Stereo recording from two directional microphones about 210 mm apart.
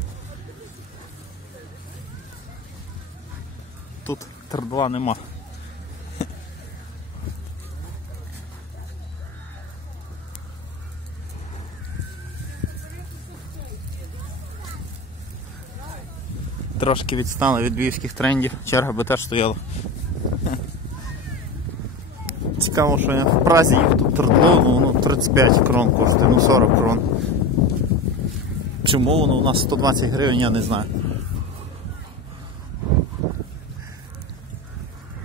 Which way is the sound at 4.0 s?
15° left (ahead or behind).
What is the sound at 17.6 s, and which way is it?
Speech, 10° right (ahead or behind).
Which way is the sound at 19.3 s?
25° left (ahead or behind).